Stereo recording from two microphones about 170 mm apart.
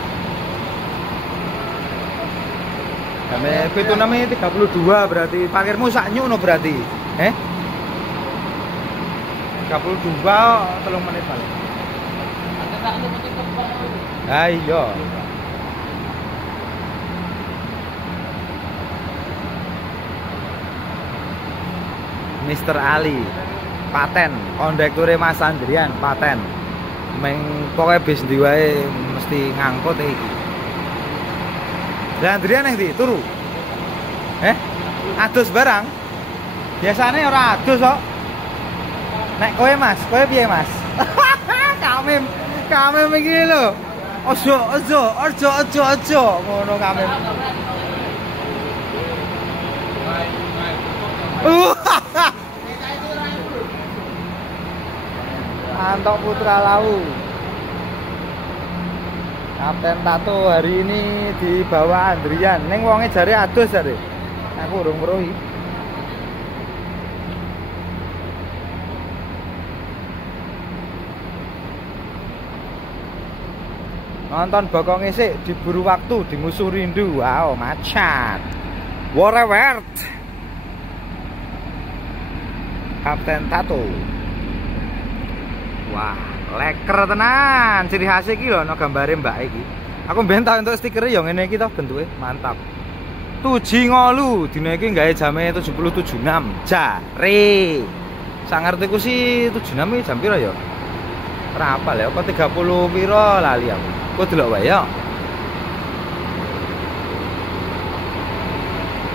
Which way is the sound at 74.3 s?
15° right (ahead or behind).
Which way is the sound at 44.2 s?
10° right (ahead or behind).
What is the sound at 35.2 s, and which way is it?
Speech, 5° right (ahead or behind).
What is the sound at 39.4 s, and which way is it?
Speech, 15° right (ahead or behind).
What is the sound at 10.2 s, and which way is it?
Speech, 10° right (ahead or behind).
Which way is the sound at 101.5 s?
5° left (ahead or behind).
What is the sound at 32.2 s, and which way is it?
Speech, 10° right (ahead or behind).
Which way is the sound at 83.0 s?
5° right (ahead or behind).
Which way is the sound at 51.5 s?
5° right (ahead or behind).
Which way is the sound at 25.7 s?
20° left (ahead or behind).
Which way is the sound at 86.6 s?
10° right (ahead or behind).